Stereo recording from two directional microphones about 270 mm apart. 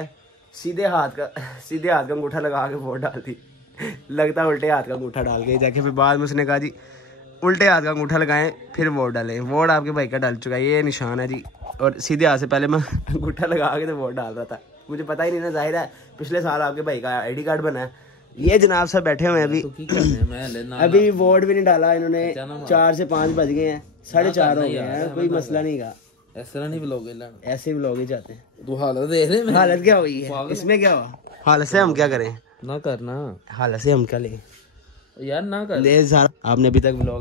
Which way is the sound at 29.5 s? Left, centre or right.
Left.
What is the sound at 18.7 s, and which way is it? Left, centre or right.
A man's voice, centre.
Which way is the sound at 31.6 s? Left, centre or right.
Centre.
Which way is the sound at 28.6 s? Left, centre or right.
Centre.